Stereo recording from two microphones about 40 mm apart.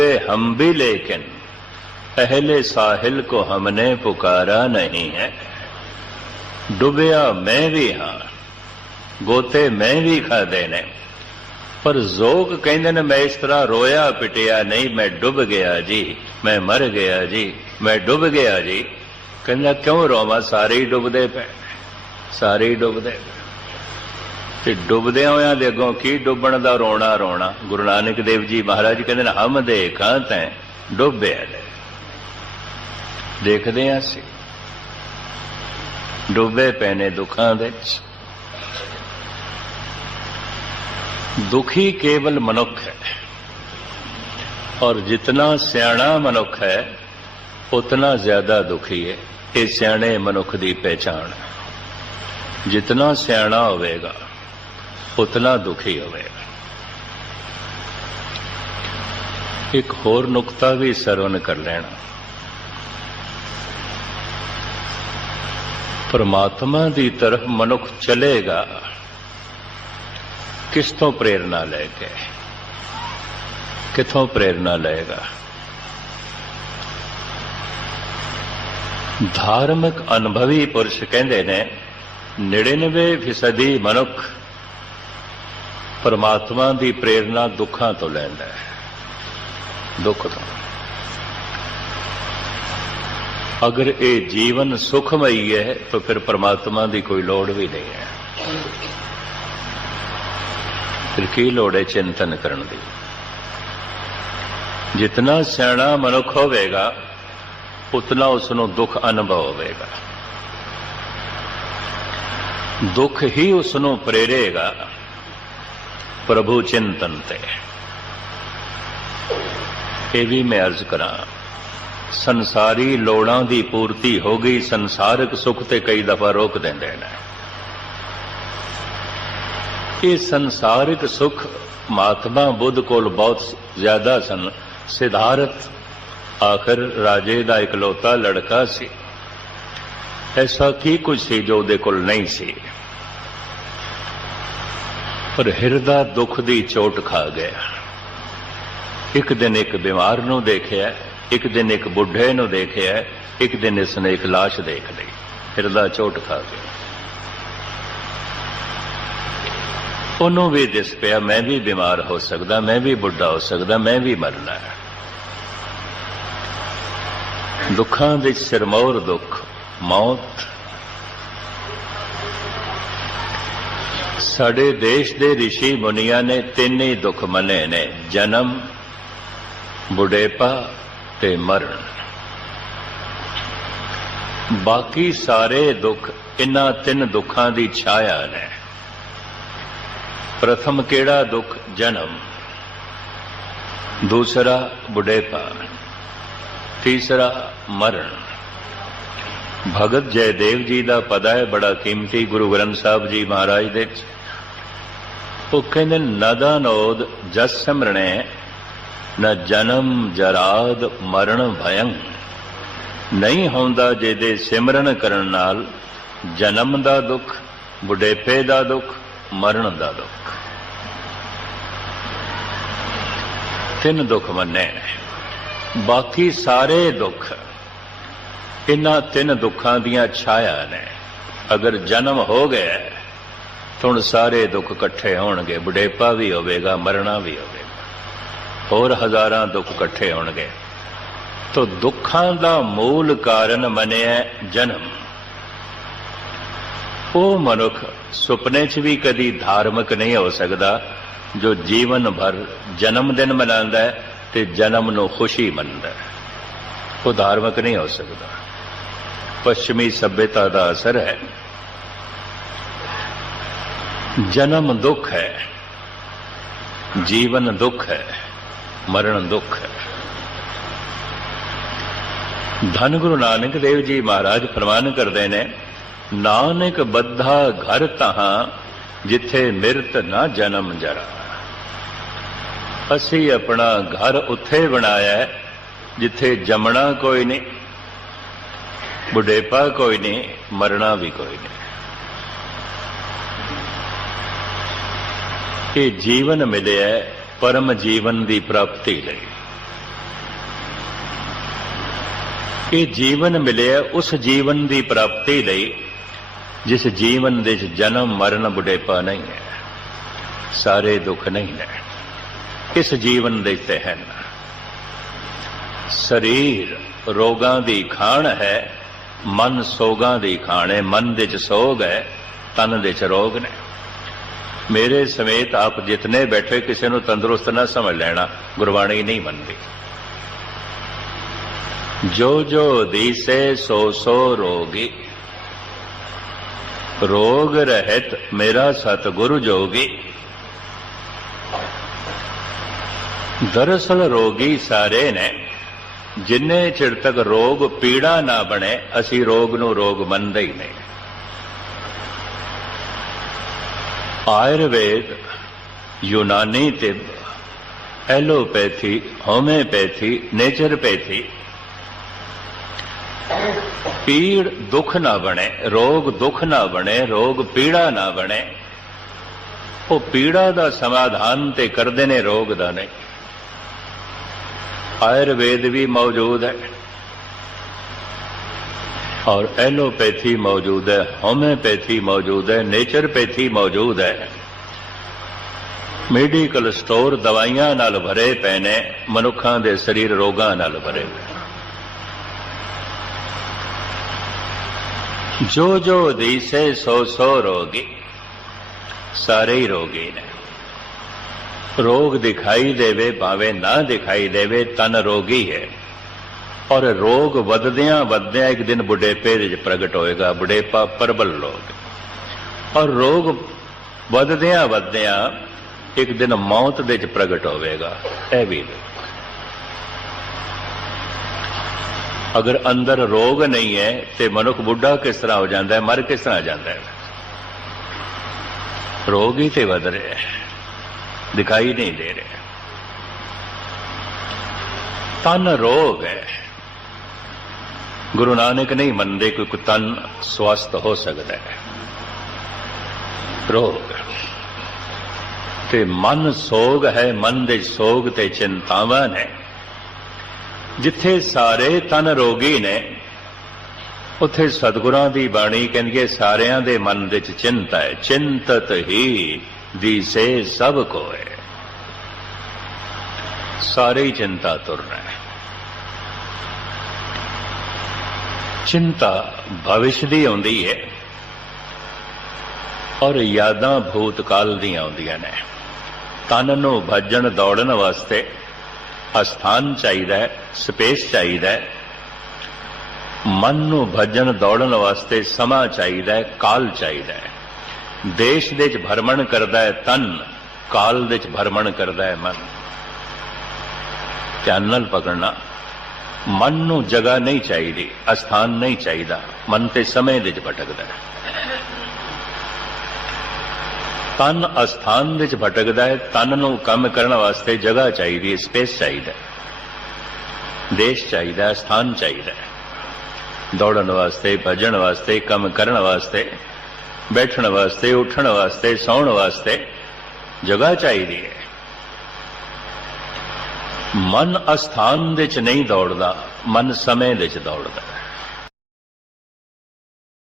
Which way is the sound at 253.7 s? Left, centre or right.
Left.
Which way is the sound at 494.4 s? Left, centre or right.
Left.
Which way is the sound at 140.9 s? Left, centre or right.
Left.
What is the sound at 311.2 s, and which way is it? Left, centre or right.
A man's voice, left.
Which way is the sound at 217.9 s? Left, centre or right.
Left.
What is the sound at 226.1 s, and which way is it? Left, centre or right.
A man's voice, left.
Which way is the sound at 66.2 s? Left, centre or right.
Left.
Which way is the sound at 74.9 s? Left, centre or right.
Left.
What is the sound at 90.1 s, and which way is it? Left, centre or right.
A man's voice, left.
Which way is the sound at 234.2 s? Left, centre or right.
Centre.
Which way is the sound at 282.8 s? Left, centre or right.
Left.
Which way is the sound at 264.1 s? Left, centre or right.
Left.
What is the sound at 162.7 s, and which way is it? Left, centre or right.
A man's voice, centre.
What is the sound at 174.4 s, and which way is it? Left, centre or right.
A man's voice, left.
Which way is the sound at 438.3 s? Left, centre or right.
Left.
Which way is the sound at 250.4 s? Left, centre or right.
Centre.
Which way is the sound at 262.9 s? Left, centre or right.
Left.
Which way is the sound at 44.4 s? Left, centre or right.
Left.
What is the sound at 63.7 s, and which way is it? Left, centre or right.
Vehicle, left.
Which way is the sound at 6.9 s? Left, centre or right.
Left.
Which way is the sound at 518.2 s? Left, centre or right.
Centre.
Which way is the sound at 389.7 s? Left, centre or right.
Left.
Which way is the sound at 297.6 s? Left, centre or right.
Left.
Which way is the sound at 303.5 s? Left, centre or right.
Left.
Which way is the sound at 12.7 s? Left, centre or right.
Left.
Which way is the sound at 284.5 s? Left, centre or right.
Centre.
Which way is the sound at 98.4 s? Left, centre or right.
Left.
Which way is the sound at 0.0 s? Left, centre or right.
Left.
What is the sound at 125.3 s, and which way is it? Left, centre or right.
A man's voice, left.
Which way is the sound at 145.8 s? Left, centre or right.
Left.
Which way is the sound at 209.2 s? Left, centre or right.
Left.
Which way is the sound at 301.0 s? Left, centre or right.
Left.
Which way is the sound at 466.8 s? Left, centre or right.
Left.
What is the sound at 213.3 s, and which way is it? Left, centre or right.
A man's voice, left.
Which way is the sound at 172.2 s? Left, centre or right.
Left.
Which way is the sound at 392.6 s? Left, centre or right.
Left.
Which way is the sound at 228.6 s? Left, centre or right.
Left.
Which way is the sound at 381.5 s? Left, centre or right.
Left.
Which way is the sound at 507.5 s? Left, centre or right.
Left.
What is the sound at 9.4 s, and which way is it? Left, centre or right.
A man's voice, left.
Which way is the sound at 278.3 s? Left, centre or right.
Left.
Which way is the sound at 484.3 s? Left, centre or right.
Left.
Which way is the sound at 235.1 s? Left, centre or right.
Left.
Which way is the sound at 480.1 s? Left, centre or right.
Left.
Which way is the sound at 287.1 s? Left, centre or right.
Left.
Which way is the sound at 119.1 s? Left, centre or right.
Left.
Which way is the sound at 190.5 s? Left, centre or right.
Left.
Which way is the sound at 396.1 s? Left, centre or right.
Left.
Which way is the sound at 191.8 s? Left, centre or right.
Centre.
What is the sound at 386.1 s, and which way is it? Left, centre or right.
A man's voice, left.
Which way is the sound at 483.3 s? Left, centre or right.
Left.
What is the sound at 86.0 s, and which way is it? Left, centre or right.
A man's voice, left.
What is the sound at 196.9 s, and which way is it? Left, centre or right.
A man's voice, left.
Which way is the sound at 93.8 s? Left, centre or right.
Left.